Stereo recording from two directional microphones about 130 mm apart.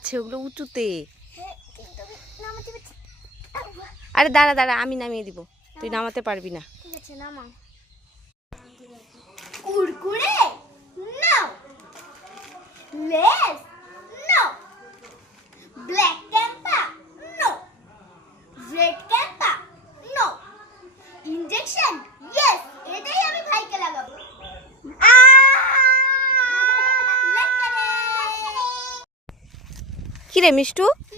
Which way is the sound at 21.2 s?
20° left (ahead or behind).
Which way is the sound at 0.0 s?
10° right (ahead or behind).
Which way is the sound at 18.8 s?
20° left (ahead or behind).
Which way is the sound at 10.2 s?
20° left (ahead or behind).